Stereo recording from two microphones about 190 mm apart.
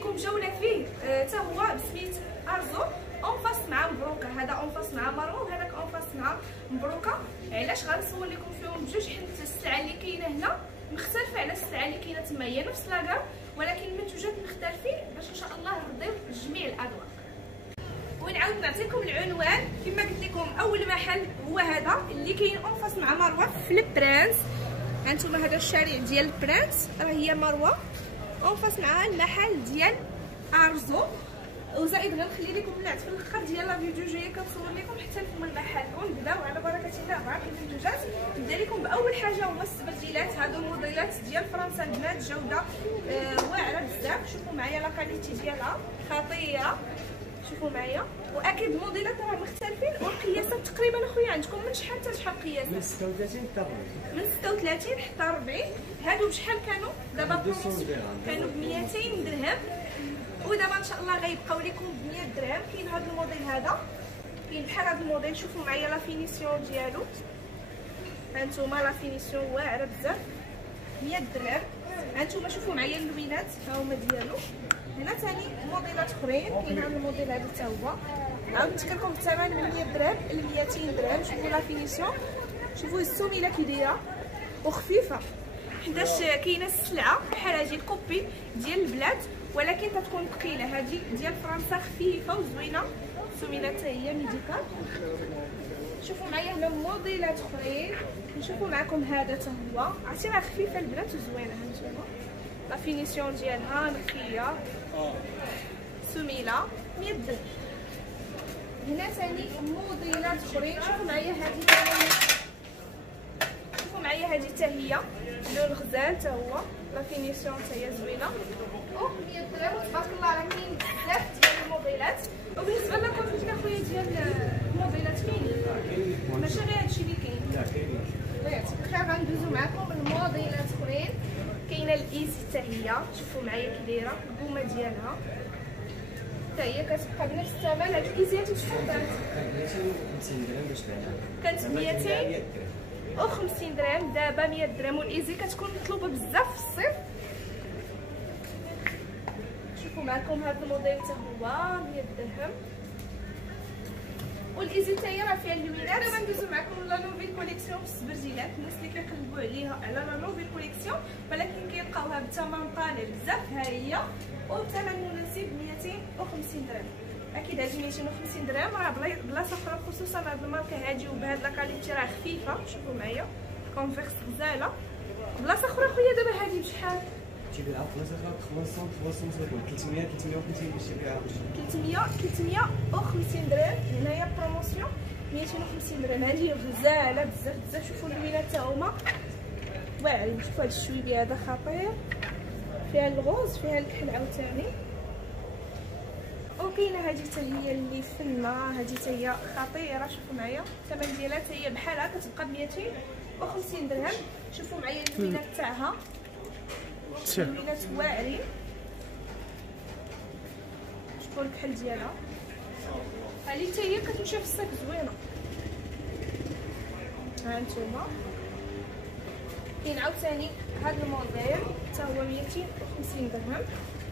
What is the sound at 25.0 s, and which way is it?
A woman's voice, 45° right (ahead or behind).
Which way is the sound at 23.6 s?
65° right (ahead or behind).